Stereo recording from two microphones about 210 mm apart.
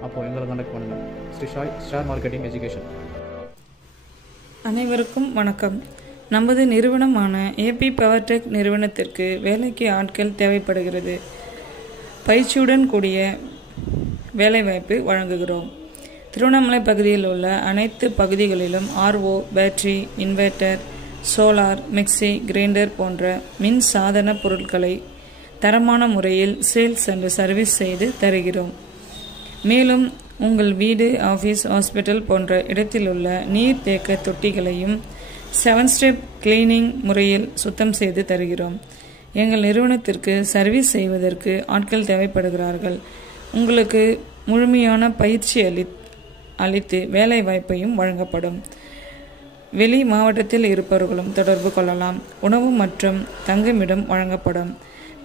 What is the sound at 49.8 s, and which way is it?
Speech, 45° right (ahead or behind).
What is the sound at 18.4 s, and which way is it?
Speech, 40° right (ahead or behind).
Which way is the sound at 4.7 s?
35° right (ahead or behind).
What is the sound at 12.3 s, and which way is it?
Speech, 45° right (ahead or behind).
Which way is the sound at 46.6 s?
40° right (ahead or behind).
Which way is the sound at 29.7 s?
40° right (ahead or behind).